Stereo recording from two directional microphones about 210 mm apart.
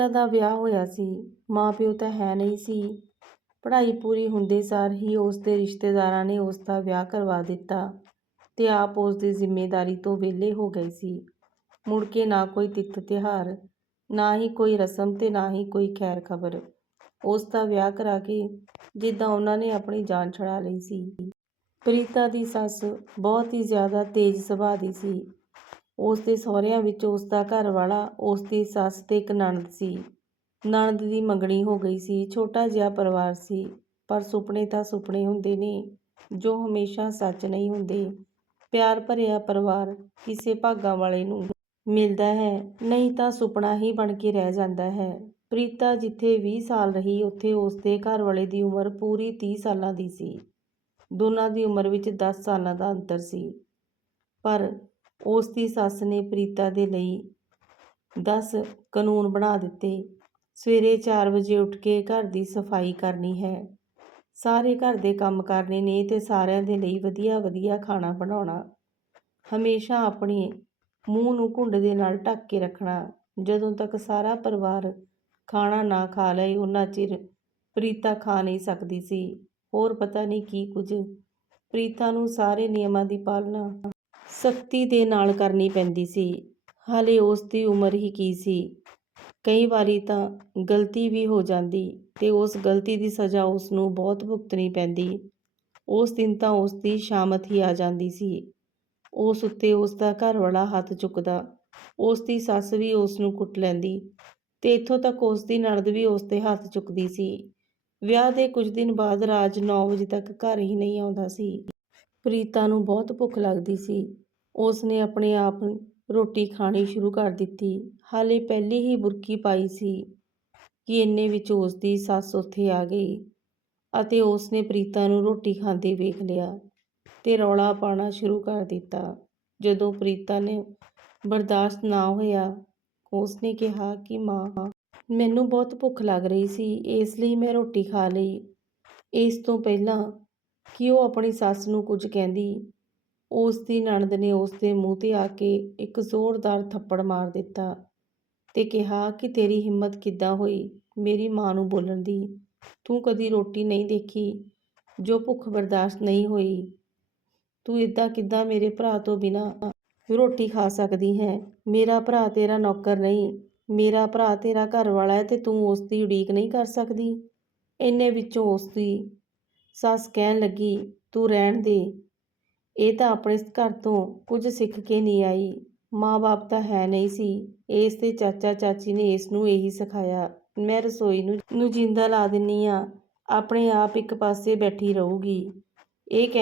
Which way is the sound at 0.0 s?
20° right (ahead or behind).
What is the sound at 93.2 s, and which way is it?
Speech, 30° right (ahead or behind).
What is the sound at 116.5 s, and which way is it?
A woman's voice, 30° right (ahead or behind).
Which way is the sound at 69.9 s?
35° right (ahead or behind).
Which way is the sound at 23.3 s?
25° right (ahead or behind).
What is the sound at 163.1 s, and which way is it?
A woman's voice, 25° right (ahead or behind).